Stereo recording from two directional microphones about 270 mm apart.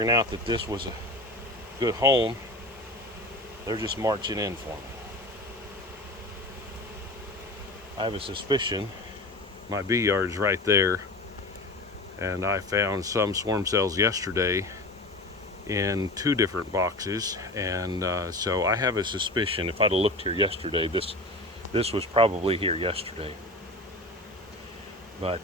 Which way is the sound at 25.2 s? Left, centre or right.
Right.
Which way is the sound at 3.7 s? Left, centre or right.
Centre.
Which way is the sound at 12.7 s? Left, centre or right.
Centre.